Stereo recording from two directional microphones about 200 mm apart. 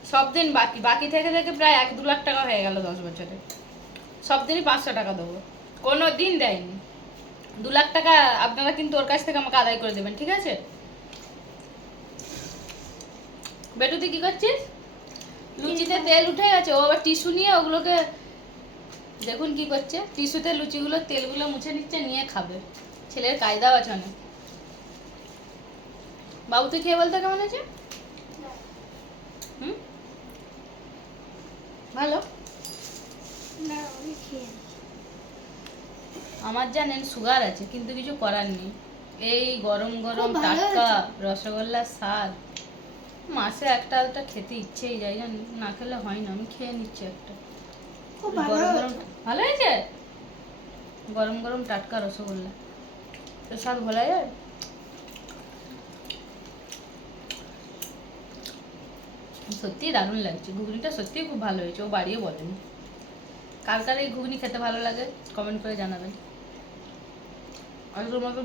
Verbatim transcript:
সব দিন বাকি বাকি থেকে থেকে প্রায় এক দু লাখ টাকা হয়ে গেল দশ বছরে। সব দিনই পাঁচশো টাকা দেবো, কোনো দিন দেয়নি। দু লাখ টাকা আপনারা কিন্তু ওর কাছ থেকে আমাকে আদায় করে দেবেন, ঠিক আছে? বেটু তুই কি করছিস? লুচিতে তেল উঠে গেছে, ও আবার টিস্যু নিয়ে ওগুলোকে দেখুন কি করছে, টিস্যুতে লুচিগুলো তেলগুলো মুছে নিচ্ছে, নিয়ে খাবে। ছেলের কায়দাও আছে অনেক। বাবু তুই খেয়ে বলতে কেমন আছে? হুম ভালো না? আমার জানেন সুগার আছে, কিন্তু কিছু করার নেই। এই গরম গরম টাটকা রসগোল্লার স্বাদ মাসে একটা আধটা খেতে ইচ্ছেই যায়, জান না খেলে হয় না। আমি খেয়ে নিচ্ছি একটা। গরম গরম ভালো হয়েছে, গরম গরম টাটকা রসগোল্লা, তো স্বাদ ভোলা যায়? সত্যি দারুণ লাগছে, ঘুগনিটা সত্যিই খুব ভালো হয়েছে, ও বাড়িয়ে বলেনি। কার কার এই ঘুগনি খেতে ভালো লাগে কমেন্ট করে জানাবেন। আর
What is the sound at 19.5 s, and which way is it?
A woman's voice, 20° left (ahead or behind).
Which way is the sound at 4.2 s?
10° left (ahead or behind).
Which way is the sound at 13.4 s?
15° left (ahead or behind).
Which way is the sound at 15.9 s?
15° left (ahead or behind).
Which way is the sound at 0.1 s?
10° left (ahead or behind).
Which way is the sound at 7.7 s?
10° left (ahead or behind).